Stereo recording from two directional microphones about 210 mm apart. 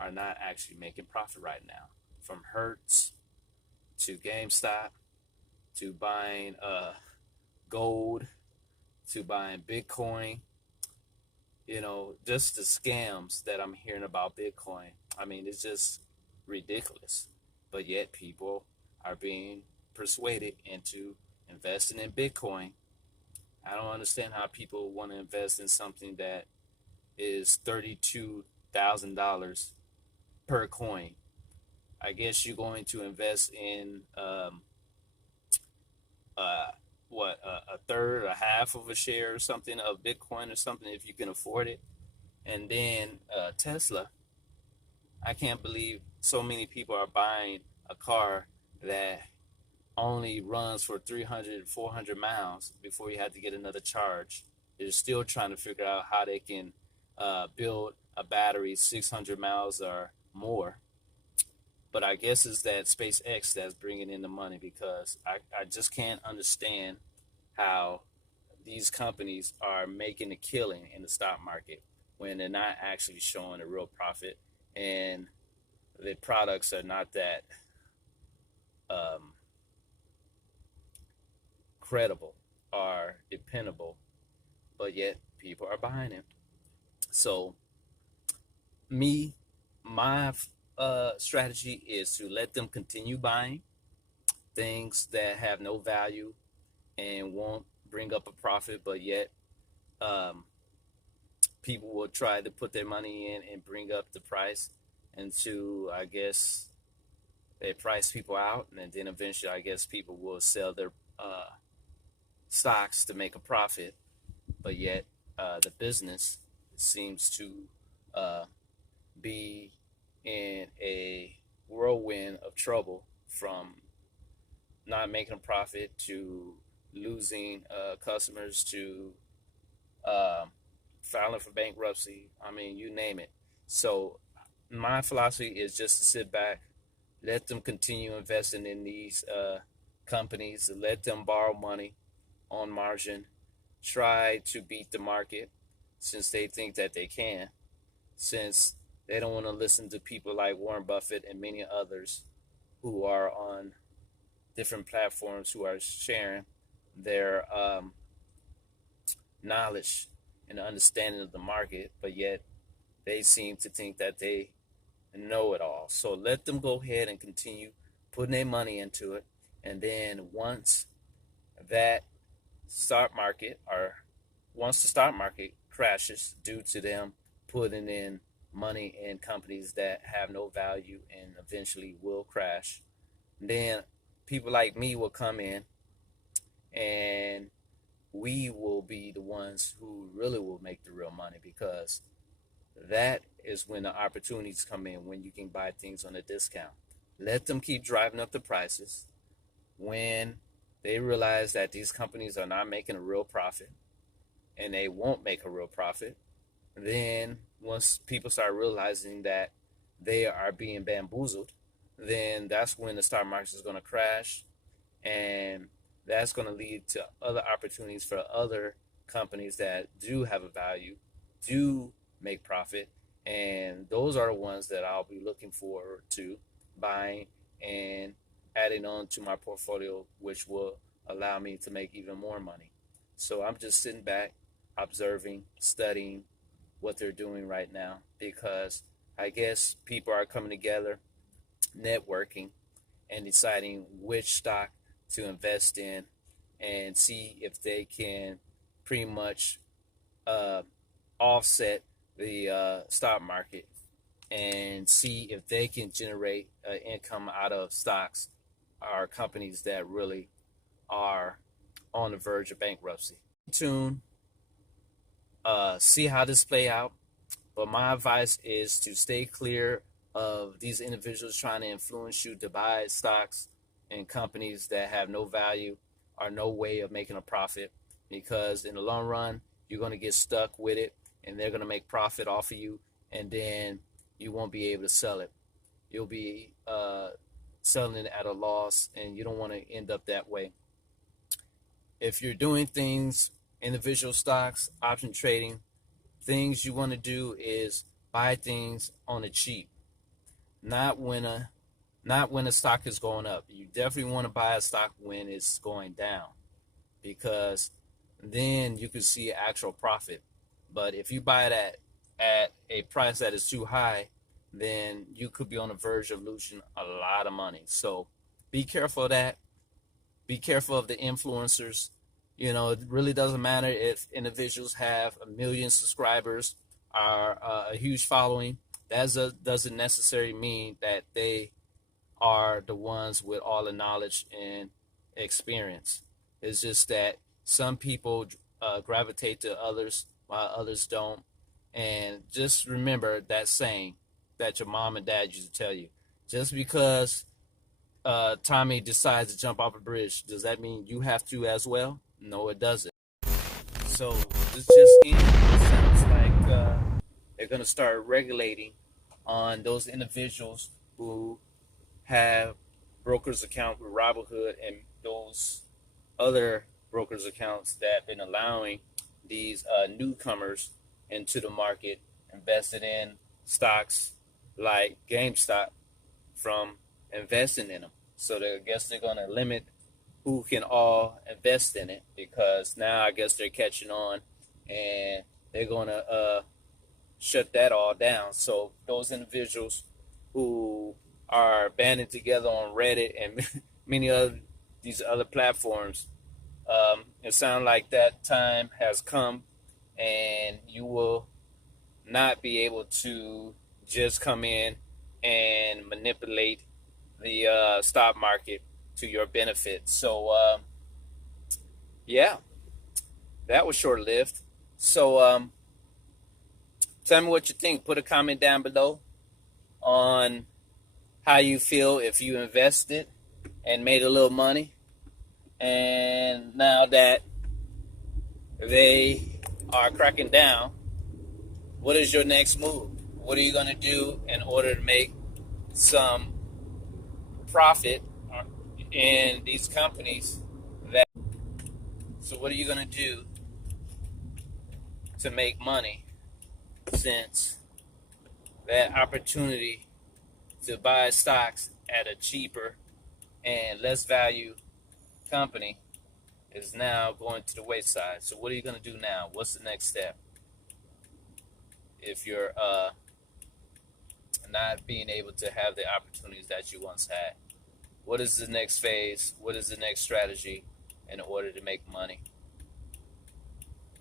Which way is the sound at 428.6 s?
15° left (ahead or behind).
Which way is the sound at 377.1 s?
5° left (ahead or behind).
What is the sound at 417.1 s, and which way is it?
Speech, 5° left (ahead or behind).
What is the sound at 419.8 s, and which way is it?
Speech, 15° left (ahead or behind).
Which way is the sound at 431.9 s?
10° left (ahead or behind).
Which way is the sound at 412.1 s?
5° left (ahead or behind).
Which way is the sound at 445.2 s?
Centre (ahead or behind).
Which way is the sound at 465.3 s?
5° left (ahead or behind).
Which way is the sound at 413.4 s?
5° left (ahead or behind).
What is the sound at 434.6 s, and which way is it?
Speech, 5° left (ahead or behind).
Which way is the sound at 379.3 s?
10° left (ahead or behind).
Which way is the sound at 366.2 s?
5° left (ahead or behind).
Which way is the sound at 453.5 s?
10° left (ahead or behind).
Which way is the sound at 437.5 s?
5° left (ahead or behind).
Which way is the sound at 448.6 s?
5° left (ahead or behind).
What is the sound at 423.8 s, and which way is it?
Speech, 10° left (ahead or behind).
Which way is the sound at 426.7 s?
20° left (ahead or behind).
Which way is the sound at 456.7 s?
5° left (ahead or behind).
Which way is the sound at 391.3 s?
5° left (ahead or behind).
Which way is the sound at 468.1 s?
5° left (ahead or behind).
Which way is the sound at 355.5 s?
Centre (ahead or behind).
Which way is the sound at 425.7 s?
30° left (ahead or behind).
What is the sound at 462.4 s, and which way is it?
Speech, 5° left (ahead or behind).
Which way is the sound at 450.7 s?
10° left (ahead or behind).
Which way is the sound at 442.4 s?
10° left (ahead or behind).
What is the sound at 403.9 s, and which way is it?
Speech, 5° left (ahead or behind).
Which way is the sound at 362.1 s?
10° left (ahead or behind).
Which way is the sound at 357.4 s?
15° left (ahead or behind).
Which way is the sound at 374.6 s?
10° left (ahead or behind).